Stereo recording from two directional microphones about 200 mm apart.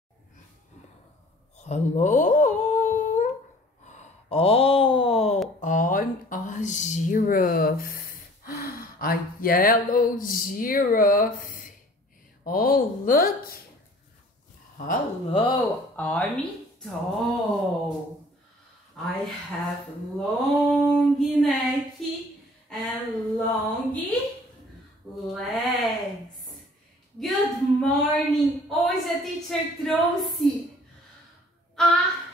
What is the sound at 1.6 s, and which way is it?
Humming, 35° left (ahead or behind).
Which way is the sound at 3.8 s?
30° left (ahead or behind).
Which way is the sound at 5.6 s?
40° left (ahead or behind).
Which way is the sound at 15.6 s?
10° left (ahead or behind).